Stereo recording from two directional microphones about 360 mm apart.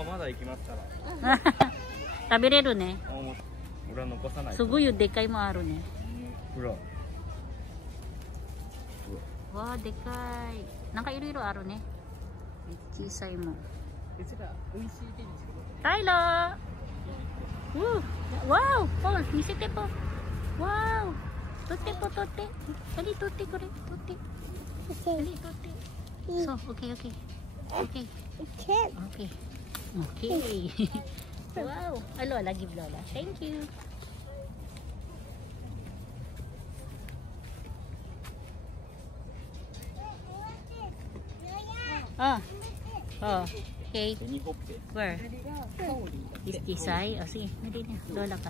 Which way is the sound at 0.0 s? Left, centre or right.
Centre.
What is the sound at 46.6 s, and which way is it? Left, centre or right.
Speech, centre.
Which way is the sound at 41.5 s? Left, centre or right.
Centre.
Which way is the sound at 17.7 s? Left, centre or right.
Centre.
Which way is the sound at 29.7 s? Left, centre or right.
Centre.